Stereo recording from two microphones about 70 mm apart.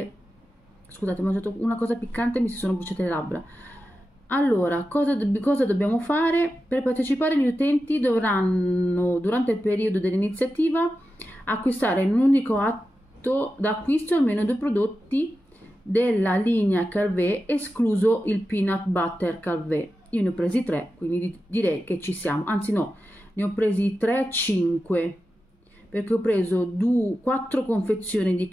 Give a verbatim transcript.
Scusate, ho mangiato una cosa piccante e mi si sono bruciate le labbra. Allora, cosa, cosa dobbiamo fare? Per partecipare gli utenti dovranno, durante il periodo dell'iniziativa, acquistare in un unico atto d'acquisto almeno due prodotti della linea Calvé, escluso il Peanut Butter Calvé. Io ne ho presi tre, quindi direi che ci siamo. Anzi no, ne ho presi tre, cinque, perché ho preso due, quattro confezioni di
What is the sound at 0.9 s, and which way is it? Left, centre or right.
Speech, left.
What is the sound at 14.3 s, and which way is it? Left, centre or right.
Speech, left.